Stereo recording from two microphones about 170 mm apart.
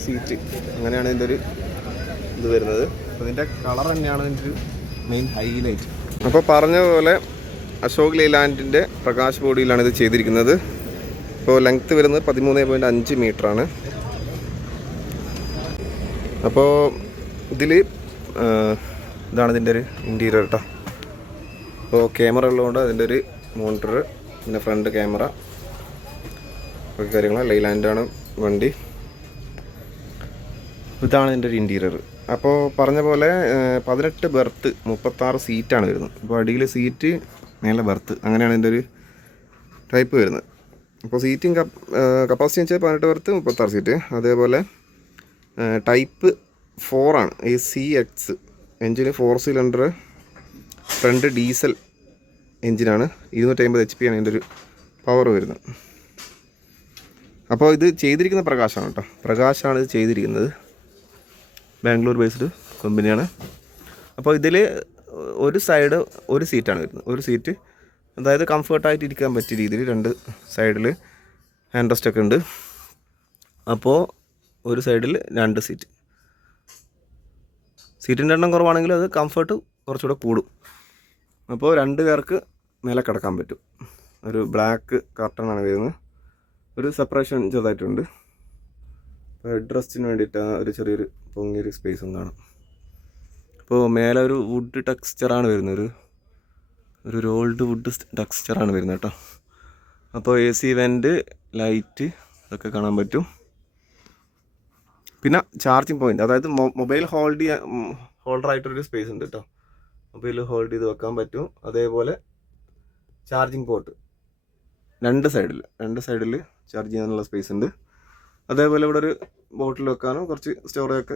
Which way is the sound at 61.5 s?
5° right (ahead or behind).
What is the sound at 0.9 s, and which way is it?
Speech, 15° left (ahead or behind).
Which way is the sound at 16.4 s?
10° right (ahead or behind).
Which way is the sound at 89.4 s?
20° left (ahead or behind).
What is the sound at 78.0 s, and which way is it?
Speech, 5° right (ahead or behind).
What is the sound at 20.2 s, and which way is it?
Speech, 10° right (ahead or behind).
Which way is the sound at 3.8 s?
30° right (ahead or behind).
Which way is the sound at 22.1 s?
10° right (ahead or behind).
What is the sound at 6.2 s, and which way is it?
Speech, centre (ahead or behind).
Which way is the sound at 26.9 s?
Centre (ahead or behind).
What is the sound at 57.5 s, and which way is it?
Speech, 5° right (ahead or behind).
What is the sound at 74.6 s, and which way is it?
Speech, 5° right (ahead or behind).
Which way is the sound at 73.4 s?
10° right (ahead or behind).